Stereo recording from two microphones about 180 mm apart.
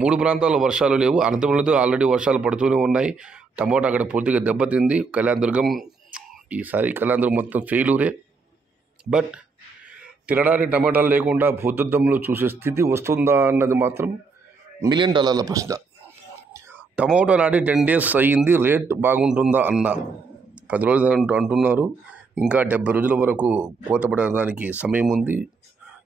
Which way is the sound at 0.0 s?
5° right (ahead or behind).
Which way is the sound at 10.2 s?
10° right (ahead or behind).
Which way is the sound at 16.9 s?
5° right (ahead or behind).